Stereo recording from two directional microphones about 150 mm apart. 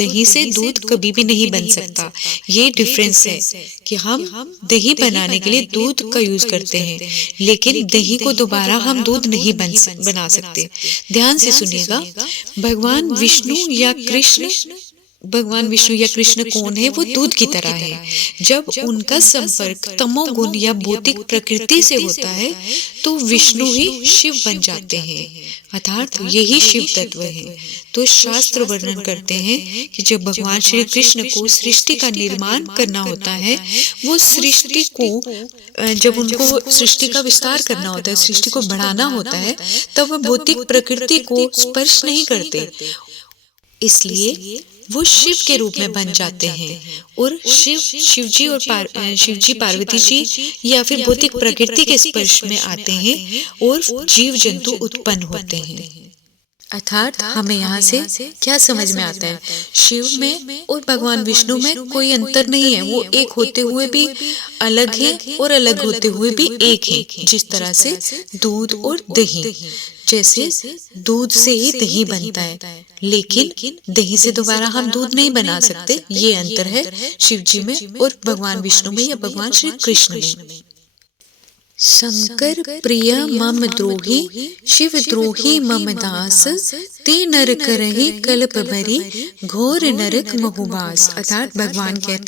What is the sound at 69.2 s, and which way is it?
Speech, 25° left (ahead or behind).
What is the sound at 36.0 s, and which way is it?
A woman's voice, 30° left (ahead or behind).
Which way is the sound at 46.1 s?
35° left (ahead or behind).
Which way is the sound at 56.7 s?
20° left (ahead or behind).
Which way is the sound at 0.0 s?
45° left (ahead or behind).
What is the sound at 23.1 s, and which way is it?
A woman's voice, 35° left (ahead or behind).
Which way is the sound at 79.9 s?
35° left (ahead or behind).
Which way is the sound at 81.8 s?
20° left (ahead or behind).